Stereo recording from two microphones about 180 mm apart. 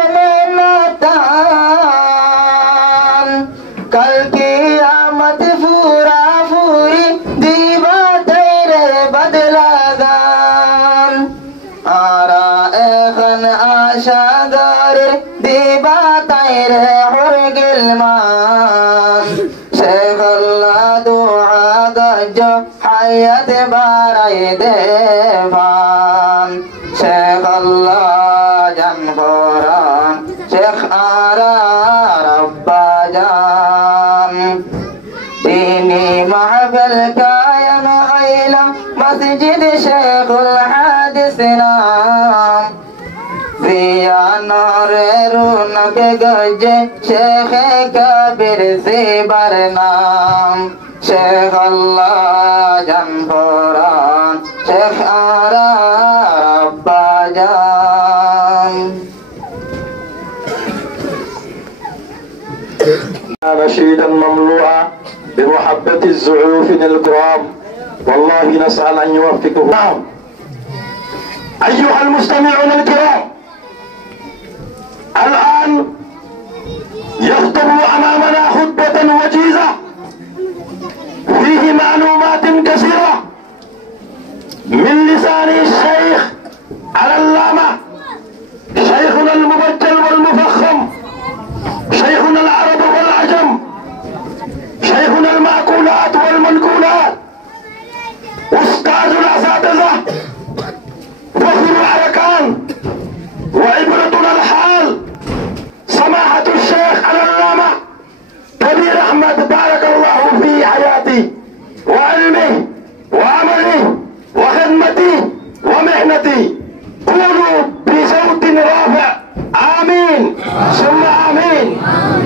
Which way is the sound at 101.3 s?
45° right (ahead or behind).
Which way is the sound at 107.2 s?
50° right (ahead or behind).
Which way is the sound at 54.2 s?
40° right (ahead or behind).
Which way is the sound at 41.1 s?
40° right (ahead or behind).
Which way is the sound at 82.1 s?
50° right (ahead or behind).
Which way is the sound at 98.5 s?
45° right (ahead or behind).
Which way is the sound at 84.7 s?
50° right (ahead or behind).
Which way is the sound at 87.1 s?
60° right (ahead or behind).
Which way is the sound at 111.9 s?
50° right (ahead or behind).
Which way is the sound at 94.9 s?
50° right (ahead or behind).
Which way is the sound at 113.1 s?
45° right (ahead or behind).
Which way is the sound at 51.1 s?
40° right (ahead or behind).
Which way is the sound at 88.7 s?
55° right (ahead or behind).